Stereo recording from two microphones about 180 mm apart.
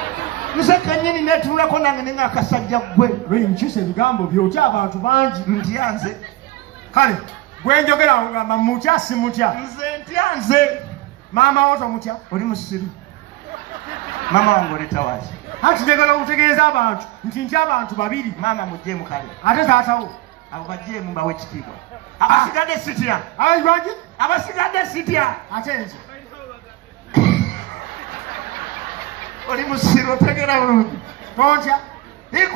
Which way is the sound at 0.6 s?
65° left (ahead or behind).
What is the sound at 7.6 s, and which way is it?
A man's voice, 65° left (ahead or behind).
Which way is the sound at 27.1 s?
65° left (ahead or behind).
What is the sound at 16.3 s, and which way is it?
A man's voice, 65° left (ahead or behind).